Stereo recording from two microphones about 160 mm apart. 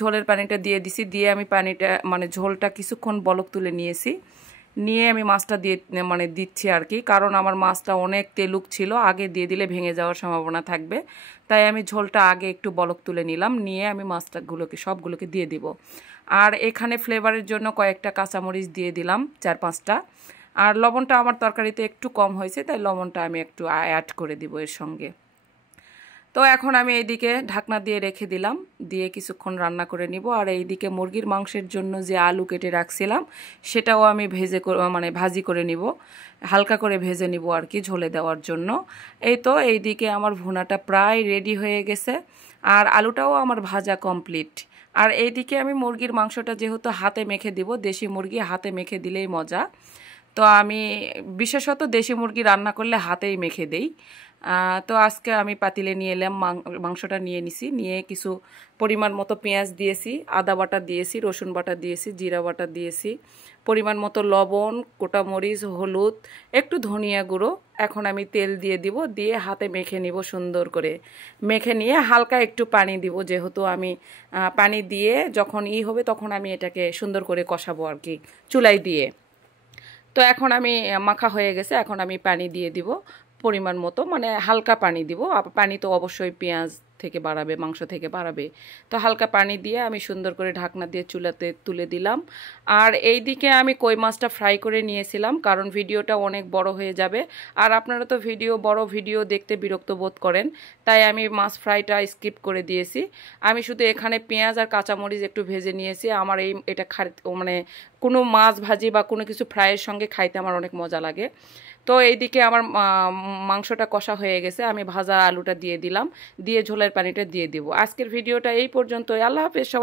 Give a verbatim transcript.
ঝোলের পানিটা দিয়ে দিছি, দিয়ে আমি পানিটা মানে ঝোলটা কিছুক্ষণ বলক তুলে নিয়েছি, নিয়ে আমি মাছটা দিয়ে মানে দিচ্ছি আর কি, কারণ আমার মাছটা অনেক তেলুক ছিল, আগে দিয়ে দিলে ভেঙে যাওয়ার সম্ভাবনা থাকবে, তাই আমি ঝোলটা আগে একটু বলক তুলে নিলাম, নিয়ে আমি মাছটাগুলোকে সবগুলোকে দিয়ে দিব। আর এখানে ফ্লেভারের জন্য কয়েকটা কাঁচামরিচ দিয়ে দিলাম, চার পাঁচটা। আর লবণটা আমার তরকারিতে একটু কম হয়েছে, তাই লবণটা আমি একটু অ্যাড করে দিব এর সঙ্গে। তো এখন আমি এইদিকে ঢাকনা দিয়ে রেখে দিলাম, দিয়ে কিছুক্ষণ রান্না করে নিব। আর এইদিকে মুরগির মাংসের জন্য যে আলু কেটে রাখছিলাম সেটাও আমি ভেজে মানে ভাজি করে নিব, হালকা করে ভেজে নিব আর কি ঝোলে দেওয়ার জন্য। এই তো এইদিকে আমার ভুনাটা প্রায় রেডি হয়ে গেছে, আর আলুটাও আমার ভাজা কমপ্লিট। আর এইদিকে আমি মুরগির মাংসটা যেহেতু হাতে মেখে দিব, দেশি মুরগি হাতে মেখে দিলেই মজা, তো আমি বিশেষত দেশি মুরগি রান্না করলে হাতেই মেখে দেই। তো আজকে আমি পাতিলে নিয়ে এলাম, মাংসটা নিয়ে নিছি, নিয়ে কিছু পরিমাণ মতো পেঁয়াজ দিয়েছি, আদা বাটা দিয়েছি, রসুন বাটা দিয়েছি, জিরা বাটা দিয়েছি, পরিমাণ মতো লবণ, গোটা মরিচ, হলুদ, একটু ধনিয়া গুঁড়ো। এখন আমি তেল দিয়ে দিব, দিয়ে হাতে মেখে নিব সুন্দর করে। মেখে নিয়ে হালকা একটু পানি দিব, যেহেতু আমি পানি দিয়ে যখন ই হবে তখন আমি এটাকে সুন্দর করে কষাবো আর কি চুলাই দিয়ে। তো এখন আমি মাখা হয়ে গেছে, এখন আমি পানি দিয়ে দিব পরিমাণ মতো, মানে হালকা পানি দিব। পানি তো অবশ্যই পেঁয়াজ থেকে বাড়াবে, মাংস থেকে বাড়াবে, তো হালকা পানি দিয়ে আমি সুন্দর করে ঢাকনা দিয়ে চুলাতে তুলে দিলাম। আর এই দিকে আমি কই মাছটা ফ্রাই করে নিয়েছিলাম, কারণ ভিডিওটা অনেক বড় হয়ে যাবে, আর আপনারা তো ভিডিও বড় ভিডিও দেখতে বিরক্ত বোধ করেন, তাই আমি মাছ ফ্রাইটা স্কিপ করে দিয়েছি। আমি শুধু এখানে পেঁয়াজ আর কাঁচামরিচ একটু ভেজে নিয়েছি। আমার এই এটা খা মানে কোনো মাছ ভাজি বা কোনো কিছু ফ্রাইয়ের সঙ্গে খাইতে আমার অনেক মজা লাগে। তো এইদিকে আমার মাংসটা কষা হয়ে গেছে, আমি ভাজা আলুটা দিয়ে দিলাম, দিয়ে ঝোলের পানিটা দিয়ে দিব। আজকের ভিডিওটা এই পর্যন্তই। আল্লাহ হাফেজ।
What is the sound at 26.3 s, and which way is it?
Speech, 15° right (ahead or behind).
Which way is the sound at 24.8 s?
20° right (ahead or behind).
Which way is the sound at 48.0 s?
5° right (ahead or behind).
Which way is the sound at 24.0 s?
10° right (ahead or behind).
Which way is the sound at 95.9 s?
10° right (ahead or behind).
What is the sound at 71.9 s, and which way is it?
Speech, 10° right (ahead or behind).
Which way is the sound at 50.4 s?
5° right (ahead or behind).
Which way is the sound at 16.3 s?
10° right (ahead or behind).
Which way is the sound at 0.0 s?
10° right (ahead or behind).